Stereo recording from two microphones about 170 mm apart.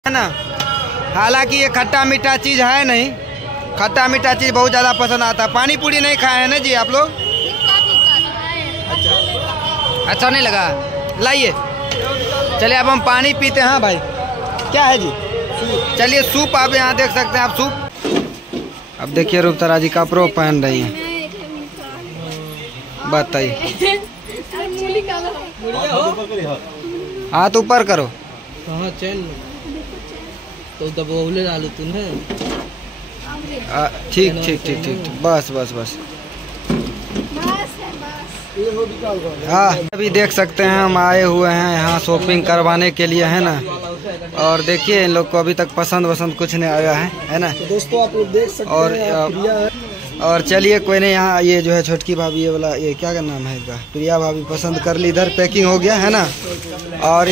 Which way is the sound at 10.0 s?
Centre (ahead or behind).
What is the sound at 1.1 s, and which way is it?
Speech, 10° right (ahead or behind).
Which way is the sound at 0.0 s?
Centre (ahead or behind).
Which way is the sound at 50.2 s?
5° left (ahead or behind).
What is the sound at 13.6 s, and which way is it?
A man's voice, 30° left (ahead or behind).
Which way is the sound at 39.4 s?
10° right (ahead or behind).